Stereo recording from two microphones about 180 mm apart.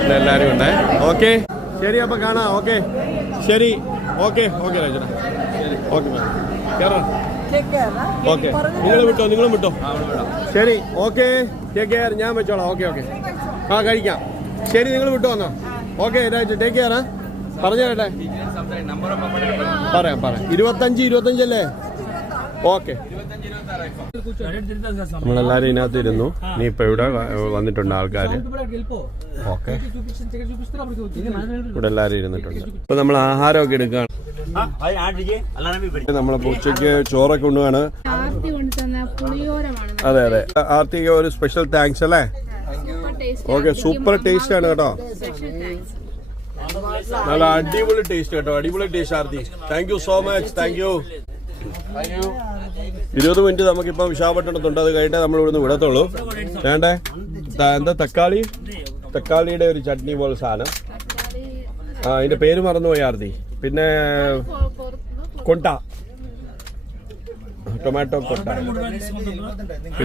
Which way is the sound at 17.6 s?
10° left (ahead or behind).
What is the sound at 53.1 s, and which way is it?
Speech, 20° left (ahead or behind).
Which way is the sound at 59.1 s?
20° right (ahead or behind).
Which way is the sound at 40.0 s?
10° left (ahead or behind).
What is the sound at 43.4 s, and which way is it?
Speech, 15° left (ahead or behind).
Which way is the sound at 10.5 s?
20° left (ahead or behind).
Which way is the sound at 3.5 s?
35° left (ahead or behind).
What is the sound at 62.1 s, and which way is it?
Speech, 20° right (ahead or behind).